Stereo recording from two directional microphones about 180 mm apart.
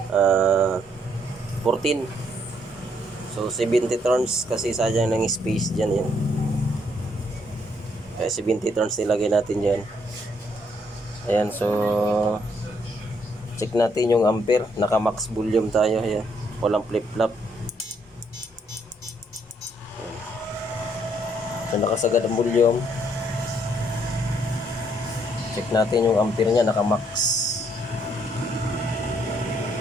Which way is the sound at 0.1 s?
Centre (ahead or behind).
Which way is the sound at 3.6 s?
Centre (ahead or behind).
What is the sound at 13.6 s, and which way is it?
Speech, 15° left (ahead or behind).